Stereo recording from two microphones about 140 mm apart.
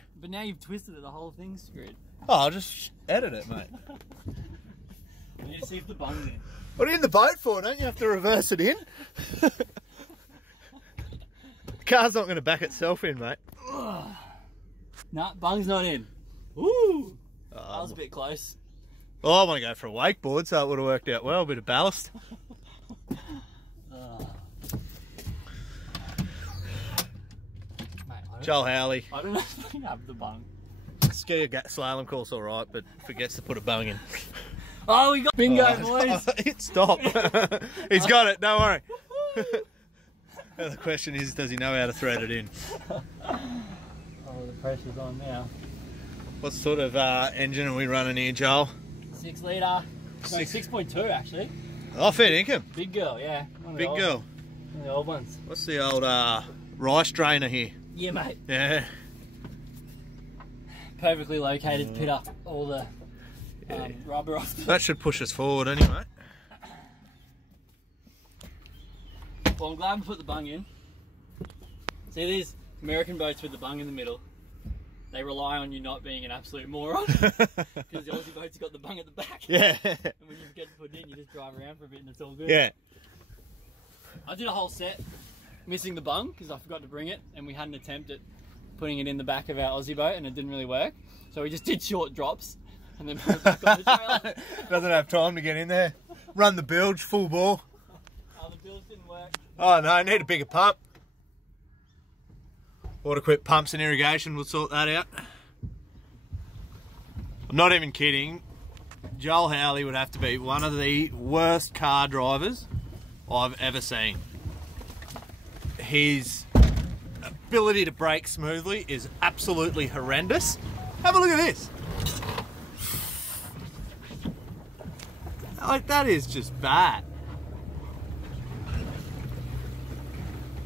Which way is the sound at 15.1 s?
25° right (ahead or behind).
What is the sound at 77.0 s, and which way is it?
Speech, 90° right.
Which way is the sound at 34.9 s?
15° right (ahead or behind).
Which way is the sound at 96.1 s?
45° right (ahead or behind).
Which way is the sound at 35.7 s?
Centre (ahead or behind).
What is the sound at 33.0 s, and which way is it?
Speech, 5° right (ahead or behind).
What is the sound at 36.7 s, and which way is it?
Speech, 15° right (ahead or behind).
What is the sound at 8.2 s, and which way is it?
Speech, 30° right (ahead or behind).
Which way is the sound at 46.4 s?
5° right (ahead or behind).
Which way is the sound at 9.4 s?
60° right (ahead or behind).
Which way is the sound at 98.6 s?
25° left (ahead or behind).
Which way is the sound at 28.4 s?
5° right (ahead or behind).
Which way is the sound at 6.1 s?
Centre (ahead or behind).